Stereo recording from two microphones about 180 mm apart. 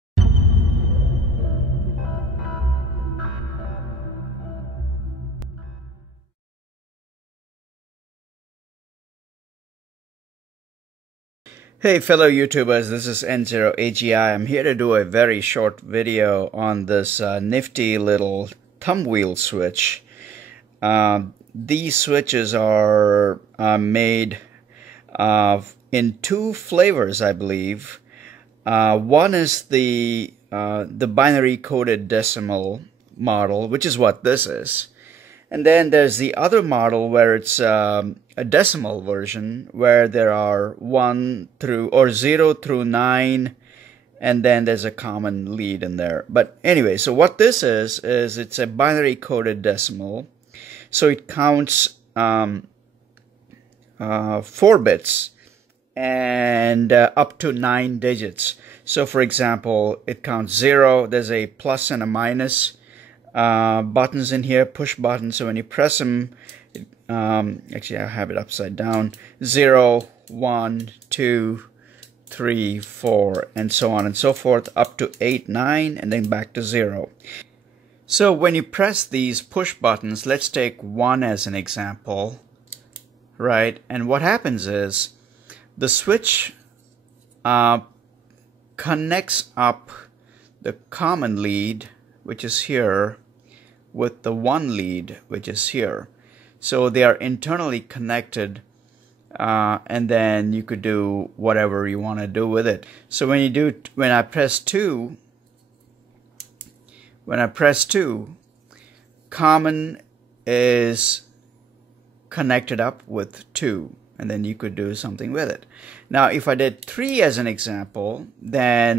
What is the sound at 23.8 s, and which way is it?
Speech, 15° right (ahead or behind).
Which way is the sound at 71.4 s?
10° right (ahead or behind).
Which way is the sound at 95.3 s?
10° right (ahead or behind).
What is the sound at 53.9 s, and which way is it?
Speech, 10° right (ahead or behind).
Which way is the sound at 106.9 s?
5° right (ahead or behind).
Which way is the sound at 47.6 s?
20° right (ahead or behind).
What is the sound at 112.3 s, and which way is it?
Speech, 5° right (ahead or behind).